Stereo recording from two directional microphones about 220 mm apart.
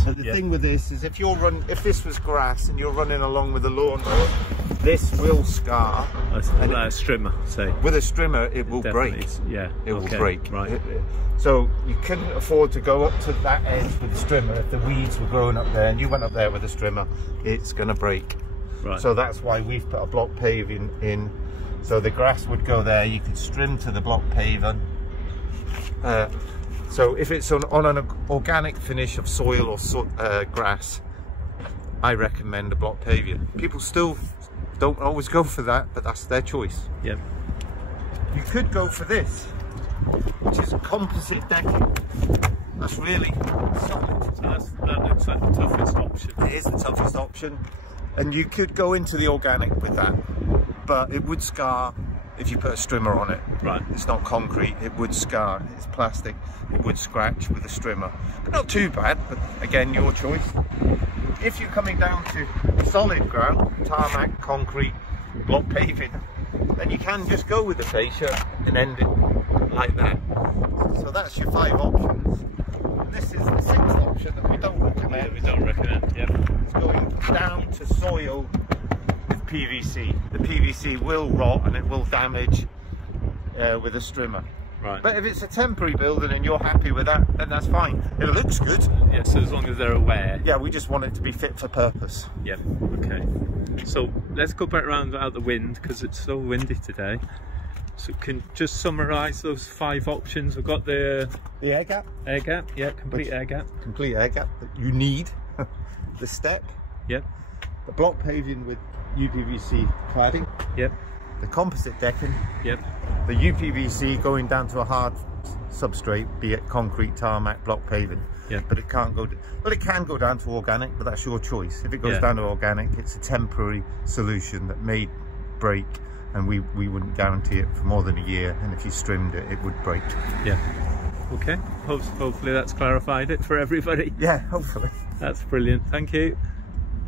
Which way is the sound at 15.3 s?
20° right (ahead or behind).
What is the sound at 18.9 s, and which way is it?
Speech, 5° right (ahead or behind).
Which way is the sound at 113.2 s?
Centre (ahead or behind).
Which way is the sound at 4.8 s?
10° right (ahead or behind).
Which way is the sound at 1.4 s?
45° left (ahead or behind).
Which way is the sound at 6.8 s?
5° left (ahead or behind).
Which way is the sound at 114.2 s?
20° right (ahead or behind).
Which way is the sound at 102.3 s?
5° left (ahead or behind).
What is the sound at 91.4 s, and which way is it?
Speech, 20° right (ahead or behind).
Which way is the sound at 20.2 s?
15° right (ahead or behind).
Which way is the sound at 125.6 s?
10° right (ahead or behind).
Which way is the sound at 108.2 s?
45° right (ahead or behind).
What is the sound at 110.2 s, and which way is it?
Speech, 45° right (ahead or behind).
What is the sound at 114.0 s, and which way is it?
Speech, 15° right (ahead or behind).